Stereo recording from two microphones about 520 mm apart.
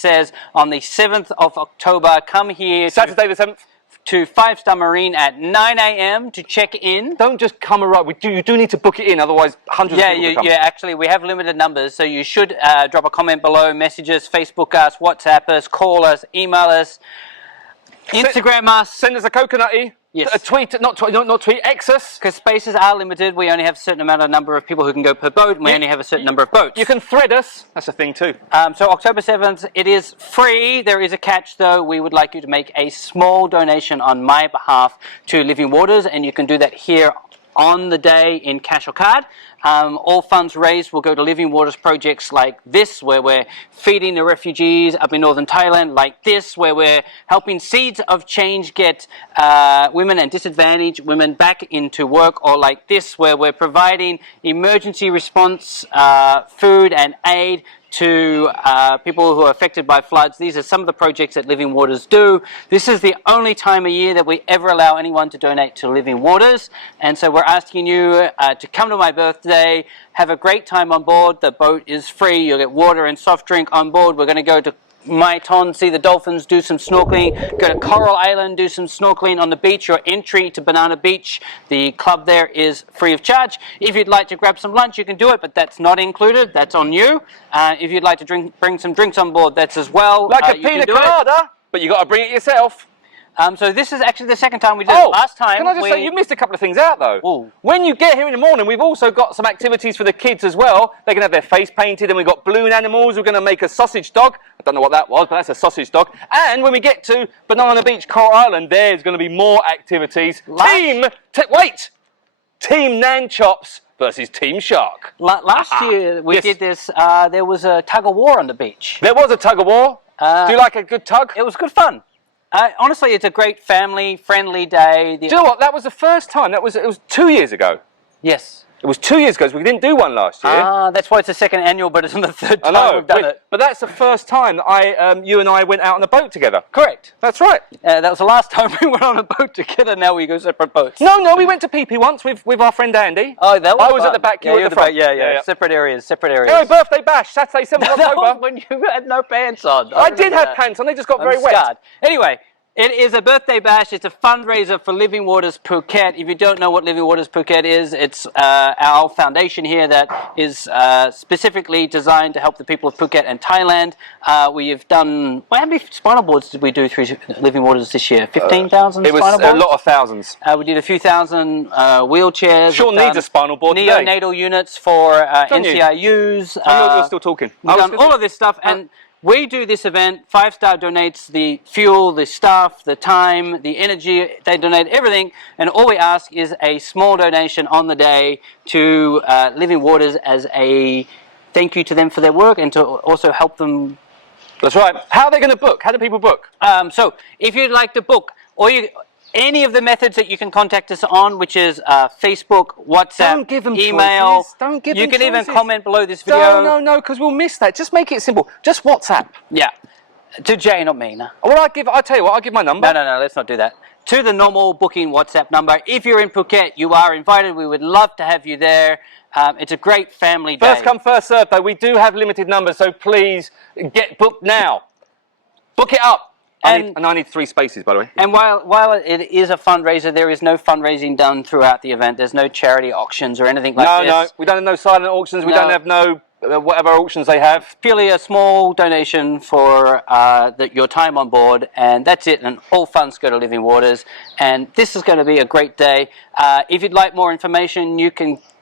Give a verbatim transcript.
says on the seventh of October, come here Saturday to, the seventh to Five Star Marine at nine A M to check in. Don't just come arrive. We do, you do need to book it in, otherwise hundreds yeah, of people you, come. Yeah, actually we have limited numbers, so you should uh, drop a comment below, message us, Facebook us, WhatsApp us, call us, email us, Instagram send, us. Send us a coconutty. Yes. A tweet, not tweet, not, not tweet, X us. Because spaces are limited. We only have a certain amount of number of people who can go per boat, and we you, only have a certain number of boats. You can thread us. That's a thing too. Um, so October seventh, it is free. There is a catch though. We would like you to make a small donation on my behalf to Living Waters, and you can do that here on the day in cash or card. Um, all funds raised will go to Living Waters projects like this, where we're feeding the refugees up in northern Thailand, like this, where we're helping Seeds of Change get uh, women and disadvantaged women back into work, or like this, where we're providing emergency response uh, food and aid to uh, people who are affected by floods. These are some of the projects that Living Waters do. This is the only time of year that we ever allow anyone to donate to Living Waters, and so we're asking you uh, to come to my birthday, have a great time on board. The boat is free. You'll get water and soft drink on board. We're going to go to Mai Ton, see the dolphins, do some snorkeling, go to Coral Island, do some snorkeling on the beach. Your entry to Banana Beach, the club there, is free of charge. If you'd like to grab some lunch, you can do it, but that's not included. That's on you. Uh, if you'd like to drink, bring some drinks on board, that's as well. Like uh, a pina colada, but you got to bring it yourself. Um, so this is actually the second time we did oh, it. Last time, can I just we... say, you missed a couple of things out though. Ooh. When you get here in the morning, we've also got some activities for the kids as well. They can have their face painted, and we've got balloon animals. We're going to make a sausage dog. I don't know what that was, but that's a sausage dog. And when we get to Banana Beach, Coral Island, there's going to be more activities. Last... Team, t wait, Team Nan Chops versus Team Shark. La last ah, year we yes. did this. Uh, there was a tug of war on the beach. There was a tug of war. Uh, Do you like a good tug? It was good fun. Uh, honestly, it's a great family-friendly day. The do you know what? That was the first time. That was it was two years ago. Yes. It was two years ago, so we didn't do one last year. Ah, uh, that's why it's the second annual, but it's on the third time I know, we've done it. But that's the first time that I, um, you and I went out on a boat together. Correct. That's right. Uh, that was the last time we went on a boat together. Now we go separate boats. No, no, we went to Pee Pee once with, with our friend Andy. Oh, that was I was fun. At the back, you yeah, were at the front. Yeah, yeah, yeah, yeah. Separate areas, separate areas. Anyway, birthday bash, Saturday, seventh of October. When you had no pants on. I, I did have that. pants on, they just got I'm very scarred. wet. Anyway. It is a birthday bash. It's a fundraiser for Living Waters Phuket. If you don't know what Living Waters Phuket is, it's uh, our foundation here that is uh, specifically designed to help the people of Phuket and Thailand. Uh, we have done, well, how many spinal boards did we do through Living Waters this year? fifteen thousand uh, spinal boards? It was a lot of thousands. Uh, we did a few thousand uh, wheelchairs. Sean needs a spinal board neonatal today. units for uh, N C I Us. Uh, you're still talking. We've done all of this stuff. and. We do this event. Five Star donates the fuel, the staff, the time, the energy. They donate everything, and all we ask is a small donation on the day to uh, Living Waters as a thank you to them for their work, and to also help them. That's right. How are they going to book? How do people book? Um, so, if you'd like to book, or you. Any of the methods that you can contact us on, which is uh, Facebook, WhatsApp, Don't give them email. Choices. Don't give you them can choices. even comment below this video. No, no, no, because we'll miss that. Just make it simple. Just WhatsApp. Yeah. To Jay, not me. No. Well, I give. I tell you what. I'll give my number. No, no, no. Let's not do that. To the normal booking WhatsApp number. If you're in Phuket, you are invited. We would love to have you there. Um, it's a great family day. First come, first served. Though we do have limited numbers, so please get booked now. Book it up. I and, need, and I need three spaces, by the way. And while, while it is a fundraiser, there is no fundraising done throughout the event. There's no charity auctions or anything like no, this. No, no. We don't have no silent auctions. We no. don't have no uh, whatever auctions they have. It's purely a small donation for uh, the, your time on board, and that's it. And all funds go to Living Waters. And this is going to be a great day. Uh, if you'd like more information, you can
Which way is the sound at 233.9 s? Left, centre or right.
Right.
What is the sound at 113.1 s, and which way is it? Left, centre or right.
Speech, right.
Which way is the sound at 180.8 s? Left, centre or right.
Left.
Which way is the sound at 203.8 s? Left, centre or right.
Left.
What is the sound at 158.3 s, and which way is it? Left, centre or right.
Speech, left.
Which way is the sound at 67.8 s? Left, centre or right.
Left.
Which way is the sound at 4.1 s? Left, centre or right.
Left.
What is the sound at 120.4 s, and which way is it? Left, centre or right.
Speech, right.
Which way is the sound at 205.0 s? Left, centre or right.
Left.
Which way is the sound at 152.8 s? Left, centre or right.
Left.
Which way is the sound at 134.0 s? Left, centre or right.
Right.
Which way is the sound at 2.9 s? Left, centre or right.
Right.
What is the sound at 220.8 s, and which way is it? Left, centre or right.
Speech, right.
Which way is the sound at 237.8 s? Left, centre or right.
Left.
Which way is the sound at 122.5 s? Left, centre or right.
Left.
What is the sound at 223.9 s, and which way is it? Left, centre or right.
Speech, right.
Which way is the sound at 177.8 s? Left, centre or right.
Left.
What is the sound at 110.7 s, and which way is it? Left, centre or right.
A woman's voice, right.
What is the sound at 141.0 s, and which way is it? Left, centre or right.
Speech, right.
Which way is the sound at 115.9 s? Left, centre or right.
Left.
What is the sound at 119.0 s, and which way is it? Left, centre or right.
Speech, right.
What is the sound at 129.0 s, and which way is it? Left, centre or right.
Speech, right.